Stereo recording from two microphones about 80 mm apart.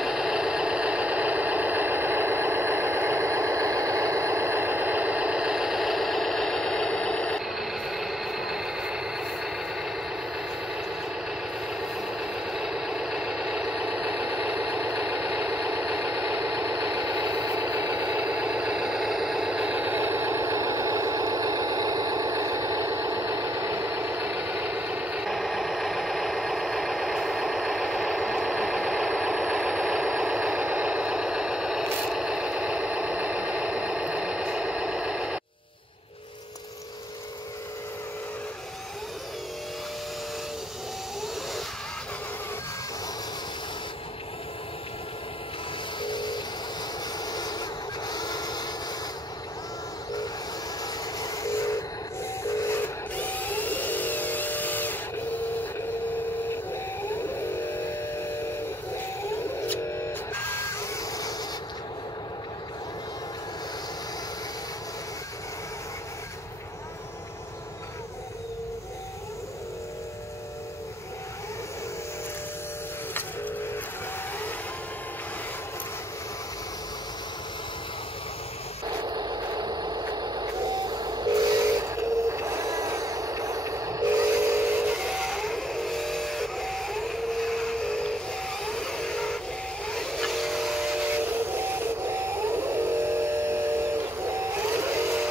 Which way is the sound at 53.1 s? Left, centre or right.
Left.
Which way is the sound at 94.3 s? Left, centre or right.
Right.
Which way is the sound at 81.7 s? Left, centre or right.
Right.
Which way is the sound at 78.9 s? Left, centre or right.
Right.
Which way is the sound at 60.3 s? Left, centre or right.
Left.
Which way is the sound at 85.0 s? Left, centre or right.
Centre.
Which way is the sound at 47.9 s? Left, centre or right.
Left.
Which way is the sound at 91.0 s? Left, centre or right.
Right.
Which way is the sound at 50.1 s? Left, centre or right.
Left.